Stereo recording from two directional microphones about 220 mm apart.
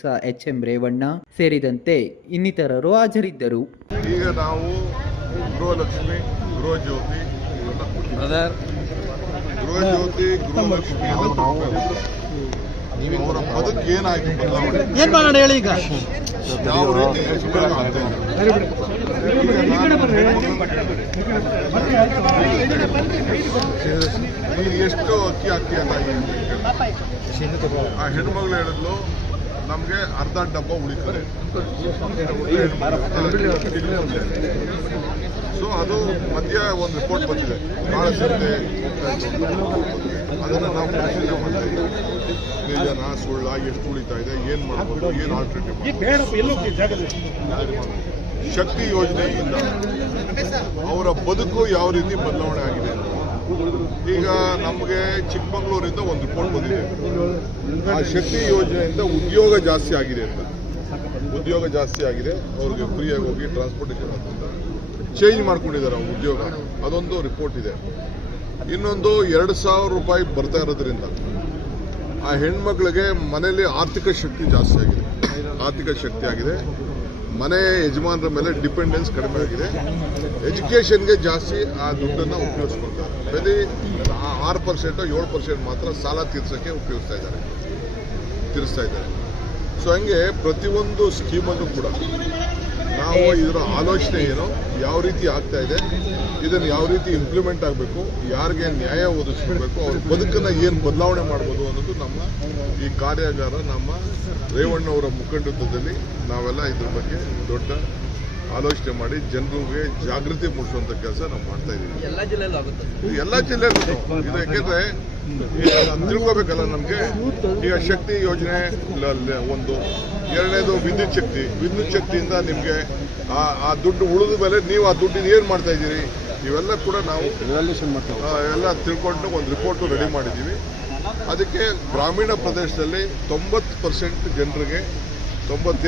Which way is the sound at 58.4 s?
10° right (ahead or behind).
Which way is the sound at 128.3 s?
5° right (ahead or behind).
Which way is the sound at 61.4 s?
Centre (ahead or behind).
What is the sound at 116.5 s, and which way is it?
Speech, 10° right (ahead or behind).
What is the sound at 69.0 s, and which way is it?
A man's voice, 5° right (ahead or behind).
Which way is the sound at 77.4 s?
Centre (ahead or behind).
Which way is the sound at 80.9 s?
Centre (ahead or behind).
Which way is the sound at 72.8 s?
Centre (ahead or behind).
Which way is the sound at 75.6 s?
15° right (ahead or behind).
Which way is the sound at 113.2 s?
5° right (ahead or behind).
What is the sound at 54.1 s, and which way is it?
Speech, centre (ahead or behind).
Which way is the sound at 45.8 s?
35° right (ahead or behind).